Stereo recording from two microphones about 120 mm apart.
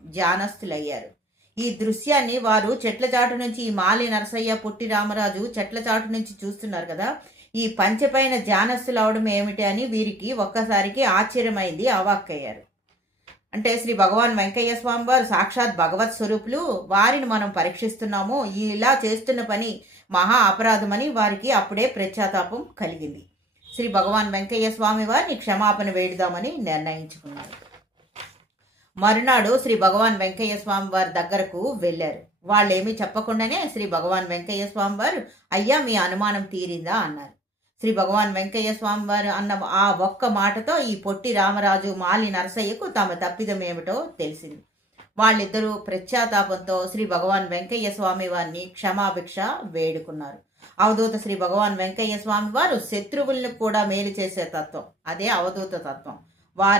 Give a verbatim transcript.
ధ్యానస్థులయ్యారు. ఈ దృశ్యాన్ని వారు చెట్ల చాటు నుంచి, మాలి నరసయ్య, పుట్టి రామరాజు చెట్ల చాటు నుంచి చూస్తున్నారు కదా. ఈ పంచపైన ధ్యానస్థులు అవడం ఏమిటి అని వీరికి ఒక్కసారికి ఆశ్చర్యమైంది, అవాక్కయ్యారు. అంటే శ్రీ భగవాన్ వెంకయ్య స్వామి వారు సాక్షాత్ భగవత్ స్వరూపులు, వారిని మనం పరీక్షిస్తున్నాము, ఇలా చేస్తున్న పని మహా అపరాధమని వారికి అప్పుడే పశ్చాత్తాపం కలిగింది. శ్రీ భగవాన్ వెంకయ్య స్వామి వారిని క్షమాపణ వేడుదామని నిర్ణయించుకున్నారు. మరునాడు శ్రీ భగవాన్ వెంకయ్య స్వామి వారి దగ్గరకు వెళ్ళారు. వాళ్ళేమీ చెప్పకుండానే శ్రీ భగవాన్ వెంకయ్య స్వామి వారు, అయ్యా మీ అనుమానం తీరిందా అన్నారు. శ్రీ భగవాన్ వెంకయ్య స్వామి వారు అన్న ఆ ఒక్క మాటతో ఈ పొట్టి రామరాజు, మాలి నరసయ్యకు తమ తప్పిదం ఏమిటో తెలిసింది. వాళ్ళిద్దరూ పశ్చాత్తాపంతో శ్రీ భగవాన్ వెంకయ్య స్వామి వారిని క్షమాభిక్ష వేడుకున్నారు. అవధూత శ్రీ భగవాన్ వెంకయ్య స్వామి వారు శత్రువులను కూడా మేలు చేసే తత్వం, అదే అవధూత తత్వం. వారి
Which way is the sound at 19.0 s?
25° right (ahead or behind).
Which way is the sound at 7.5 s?
20° right (ahead or behind).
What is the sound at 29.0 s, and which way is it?
Speech, 20° right (ahead or behind).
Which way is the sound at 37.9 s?
20° right (ahead or behind).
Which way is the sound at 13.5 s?
20° right (ahead or behind).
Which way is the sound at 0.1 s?
20° right (ahead or behind).